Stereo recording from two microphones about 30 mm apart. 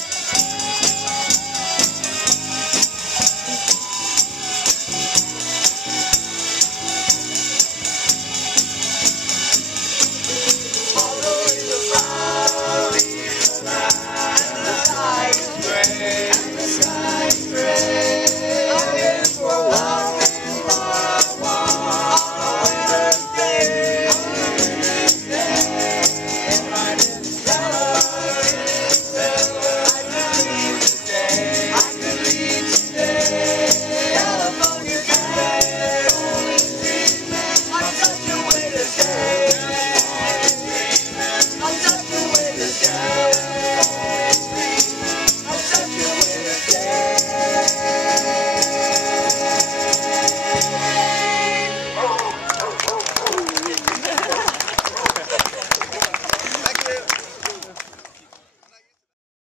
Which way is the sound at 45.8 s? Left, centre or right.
Centre.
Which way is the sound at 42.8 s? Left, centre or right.
Left.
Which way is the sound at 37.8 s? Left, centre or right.
Left.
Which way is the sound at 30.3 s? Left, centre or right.
Left.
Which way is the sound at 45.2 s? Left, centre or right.
Centre.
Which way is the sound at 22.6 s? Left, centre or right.
Left.